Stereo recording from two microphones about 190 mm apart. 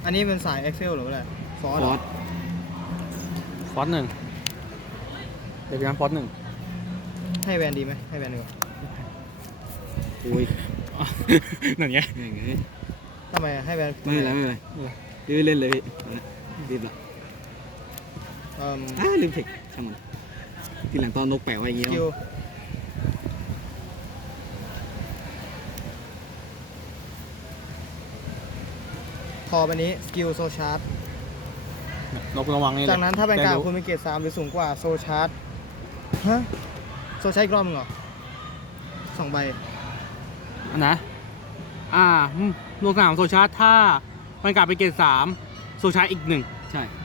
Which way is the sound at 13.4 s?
45° left (ahead or behind).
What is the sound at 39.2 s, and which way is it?
Speech, 50° left (ahead or behind).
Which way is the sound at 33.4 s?
45° left (ahead or behind).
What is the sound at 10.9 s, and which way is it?
Speech, 40° right (ahead or behind).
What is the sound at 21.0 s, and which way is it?
Speech, 45° right (ahead or behind).